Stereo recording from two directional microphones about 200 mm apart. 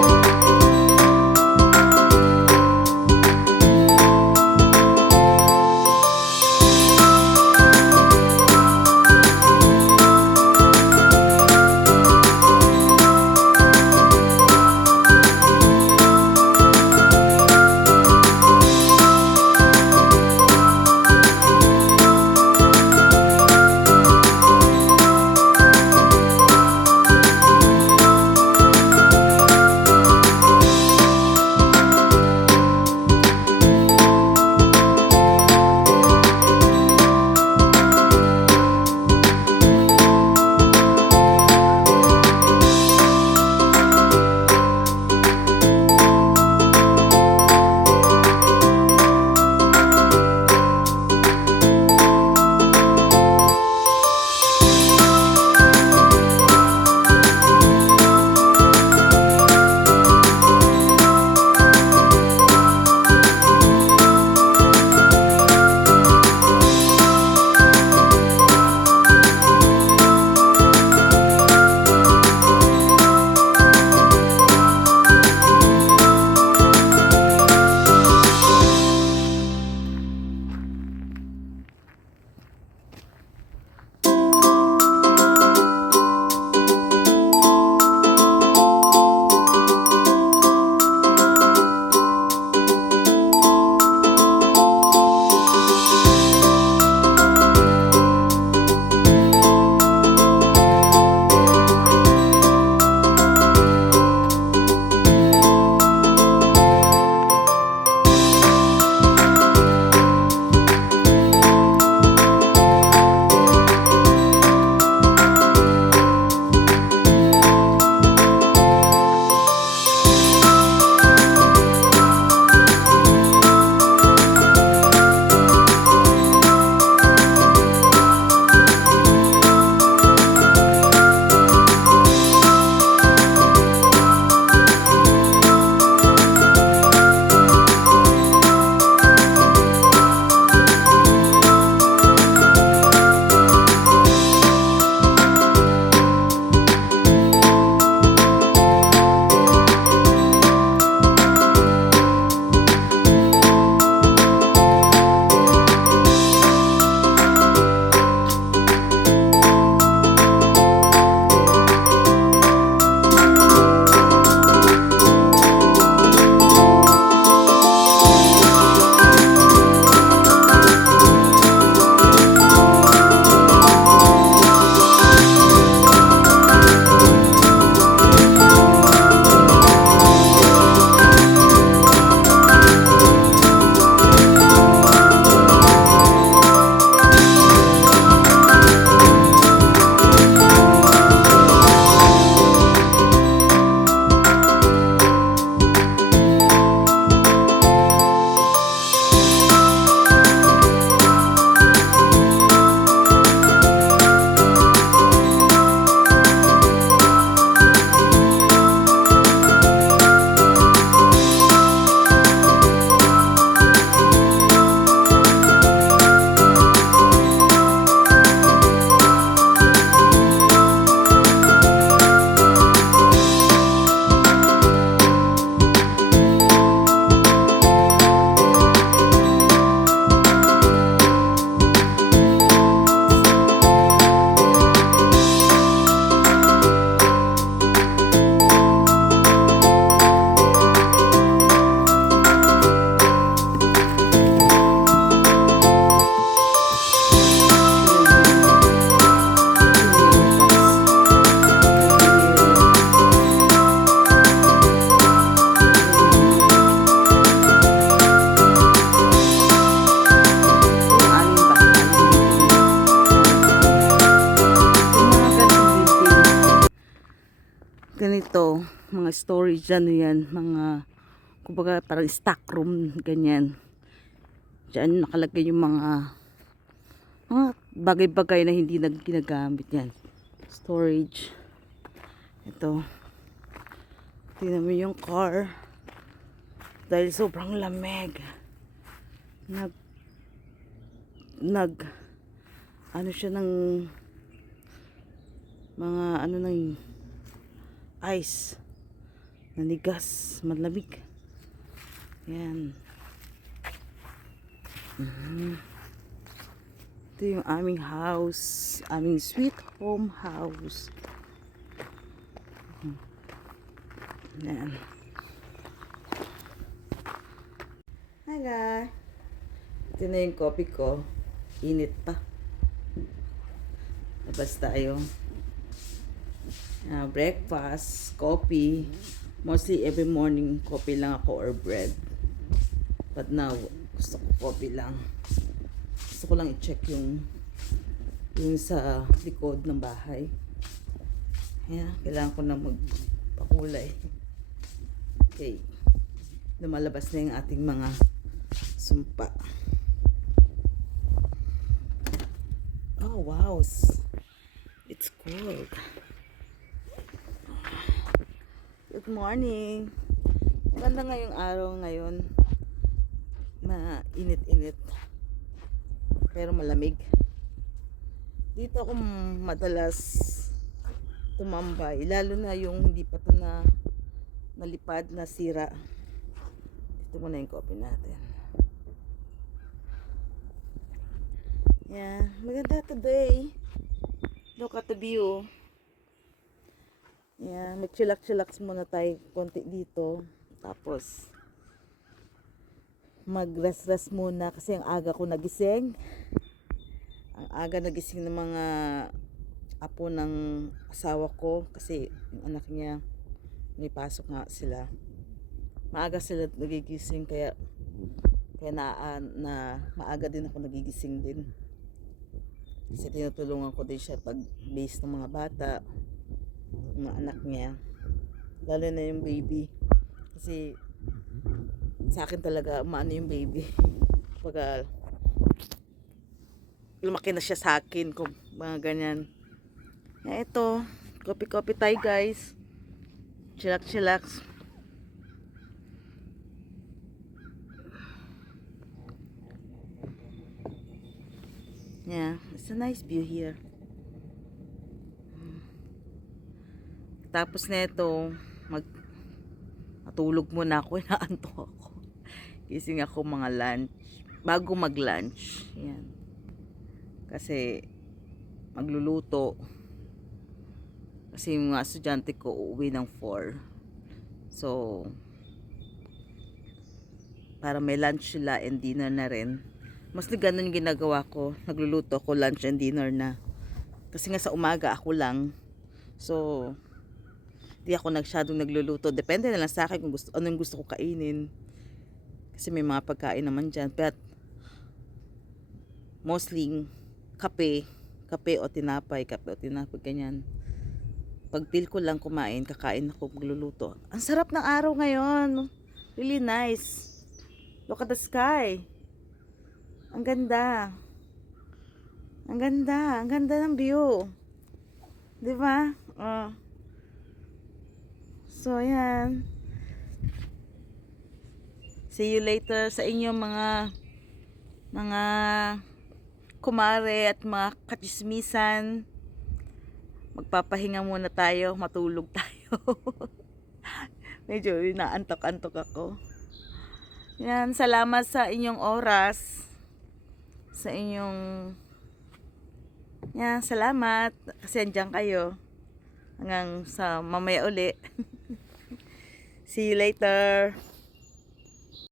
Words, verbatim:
ganito, mga storage ano yan, mga kumbaga parang stock room ganyan. Diyan nakalagay yung mga mga bagay-bagay na hindi na ginagamit. Yan. Storage. Ito. Tingnan mo yung car. Dahil sobrang lamig. Nag nag ano siya ng mga ano ng ice. Nanigas, malamig. Yan. Mm-hmm. Ito yung aming house, aming sweet home house. Yan. Hi guys. Ito na yung coffee ko. Init pa. Labas tayo. Uh, breakfast, coffee. Mostly every morning coffee lang ako or bread. But now, gusto ko coffee lang. Gusto ko lang i-check yung yung sa likod ng bahay. Kaya, kailangan ko na magpakulay. Okay. Lumalabas na yung ating mga sumpa. Oh, wow. It's cold. Good morning. Ganda ngayong araw ngayon. Mainit-init. Pero malamig. Dito ako madalas tumambay. Lalo na yung hindi pa ito na nalipad, na sira. Dito muna yung coffee natin. Yeah, maganda today. Look at the view. Yeah, mag-chillax-chillax muna tayo konti dito. Tapos mag-rest-rest muna kasi ang aga ko nagising. Ang aga nagising ng mga apo ng asawa ko kasi yung anak niya may pasok nga sila. Maaga sila nagigising kaya kaya na, na maaga din ako nagigising din. Kasi tinutulungan ko din siya pag base ng mga bata, mga anak niya, lalo na yung baby kasi sa akin talaga maano yung baby pag lumaki na siya sa akin kung mga ganyan. Na ito, coffee-coffee tayo guys, chillax-chillax. Yeah, it's a nice view here. Tapos na ito, mag matulog muna ako, inaantok ako. Gising ako mga lunch, bago mag-lunch. Yan. Kasi magluluto. Kasi yung mga estudyante ko uuwi ng four. So para may lunch sila and dinner na rin. Mostly ganun yung ginagawa ko. Nagluluto ako lunch and dinner na. Kasi nga sa umaga ako lang. So di ako nagsyadong nagluluto. Depende na lang sa akin kung gusto, anong gusto ko kainin. Kasi may mga pagkain naman dyan. But mostly kape. Kape o tinapay. Kape o tinapay. Ganyan. Pag feel ko lang kumain, kakain ako, magluluto. Ang sarap ng araw ngayon. Really nice. Look at the sky. Ang ganda. Ang ganda. Ang ganda ng view. Diba? Oh. So, ayan. See you later sa inyo mga mga kumare at mga kachismisan. Magpapahinga muna tayo. Matulog tayo. Medyo inaantok-antok ako. Yan. Salamat sa inyong oras. Sa inyong yan. Salamat. Kasi andyan kayo. Hanggang sa mamaya uli. See you later.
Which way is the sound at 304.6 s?
5° right (ahead or behind).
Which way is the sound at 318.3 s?
40° left (ahead or behind).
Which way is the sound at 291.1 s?
10° right (ahead or behind).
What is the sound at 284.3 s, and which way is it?
Speech, centre (ahead or behind).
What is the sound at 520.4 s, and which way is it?
Speech, 10° left (ahead or behind).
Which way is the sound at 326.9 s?
35° left (ahead or behind).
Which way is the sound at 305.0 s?
15° right (ahead or behind).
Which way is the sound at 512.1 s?
10° left (ahead or behind).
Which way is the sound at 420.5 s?
20° left (ahead or behind).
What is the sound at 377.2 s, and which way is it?
Speech, 10° left (ahead or behind).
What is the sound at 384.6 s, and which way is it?
Speech, 30° left (ahead or behind).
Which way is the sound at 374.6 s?
25° left (ahead or behind).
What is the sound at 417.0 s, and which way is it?
Speech, 25° left (ahead or behind).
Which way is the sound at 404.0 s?
25° left (ahead or behind).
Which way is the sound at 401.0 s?
30° left (ahead or behind).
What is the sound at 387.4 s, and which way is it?
Speech, 40° left (ahead or behind).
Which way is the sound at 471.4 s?
5° left (ahead or behind).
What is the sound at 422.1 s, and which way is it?
A man's voice, 15° left (ahead or behind).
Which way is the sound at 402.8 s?
20° left (ahead or behind).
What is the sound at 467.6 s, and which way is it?
Speech, 10° left (ahead or behind).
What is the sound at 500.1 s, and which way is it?
A woman's voice, 10° left (ahead or behind).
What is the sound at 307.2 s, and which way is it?
Speech, 10° right (ahead or behind).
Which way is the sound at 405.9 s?
20° left (ahead or behind).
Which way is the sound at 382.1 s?
40° left (ahead or behind).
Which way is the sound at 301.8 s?
Centre (ahead or behind).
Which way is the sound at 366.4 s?
15° left (ahead or behind).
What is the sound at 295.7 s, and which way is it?
Speech, centre (ahead or behind).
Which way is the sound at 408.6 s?
25° left (ahead or behind).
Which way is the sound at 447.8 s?
5° left (ahead or behind).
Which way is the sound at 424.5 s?
20° left (ahead or behind).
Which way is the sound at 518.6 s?
10° left (ahead or behind).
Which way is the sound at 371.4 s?
20° left (ahead or behind).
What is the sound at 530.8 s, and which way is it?
Speech, 5° left (ahead or behind).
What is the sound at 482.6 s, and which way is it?
Speech, centre (ahead or behind).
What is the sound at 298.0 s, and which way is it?
Speech, 5° right (ahead or behind).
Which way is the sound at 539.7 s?
5° left (ahead or behind).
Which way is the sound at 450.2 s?
10° left (ahead or behind).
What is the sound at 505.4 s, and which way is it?
A woman's voice, 10° left (ahead or behind).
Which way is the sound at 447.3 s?
5° left (ahead or behind).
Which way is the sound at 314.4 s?
10° right (ahead or behind).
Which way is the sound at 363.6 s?
20° left (ahead or behind).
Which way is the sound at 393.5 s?
25° left (ahead or behind).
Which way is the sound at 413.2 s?
25° left (ahead or behind).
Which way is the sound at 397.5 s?
30° left (ahead or behind).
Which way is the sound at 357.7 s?
40° left (ahead or behind).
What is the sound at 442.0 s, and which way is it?
Speech, centre (ahead or behind).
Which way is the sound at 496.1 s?
5° left (ahead or behind).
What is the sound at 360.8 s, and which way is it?
Speech, 15° left (ahead or behind).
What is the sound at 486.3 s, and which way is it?
Speech, centre (ahead or behind).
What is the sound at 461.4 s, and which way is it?
Speech, 5° left (ahead or behind).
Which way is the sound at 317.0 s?
5° right (ahead or behind).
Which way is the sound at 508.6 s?
15° left (ahead or behind).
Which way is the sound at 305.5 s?
5° right (ahead or behind).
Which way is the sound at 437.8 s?
Centre (ahead or behind).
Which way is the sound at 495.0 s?
5° left (ahead or behind).